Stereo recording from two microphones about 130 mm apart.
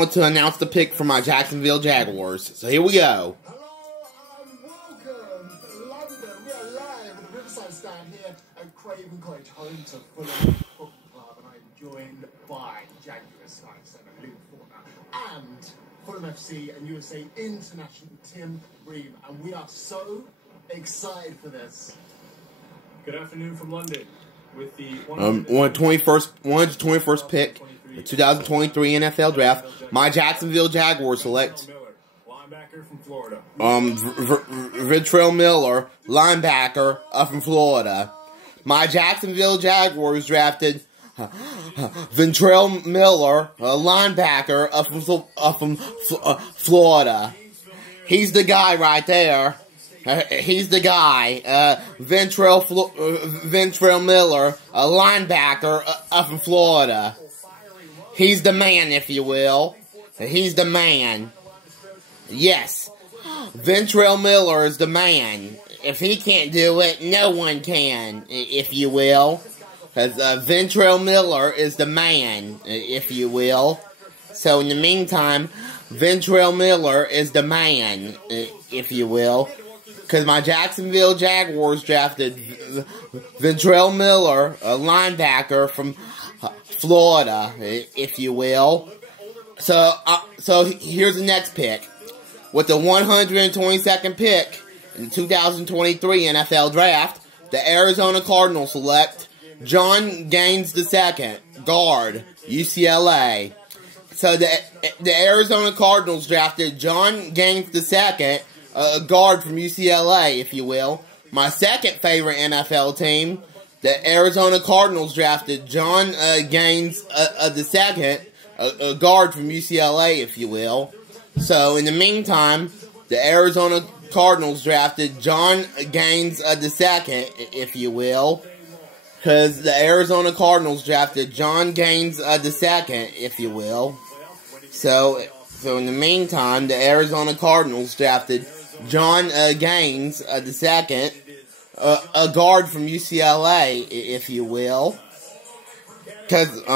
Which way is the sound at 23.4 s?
15° left (ahead or behind).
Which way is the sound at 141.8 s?
35° right (ahead or behind).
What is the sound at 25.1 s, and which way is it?
Speech, 35° right (ahead or behind).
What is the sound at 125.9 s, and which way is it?
Speech, 30° right (ahead or behind).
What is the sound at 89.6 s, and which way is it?
Speech, 40° right (ahead or behind).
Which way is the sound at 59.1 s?
35° right (ahead or behind).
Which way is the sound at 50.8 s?
25° right (ahead or behind).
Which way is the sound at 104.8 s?
30° right (ahead or behind).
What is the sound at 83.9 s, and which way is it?
Speech, 25° right (ahead or behind).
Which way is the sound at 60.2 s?
25° right (ahead or behind).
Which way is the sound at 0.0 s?
35° right (ahead or behind).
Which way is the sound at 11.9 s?
15° left (ahead or behind).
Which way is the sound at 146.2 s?
25° right (ahead or behind).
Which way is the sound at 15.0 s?
15° left (ahead or behind).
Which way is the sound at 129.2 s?
40° right (ahead or behind).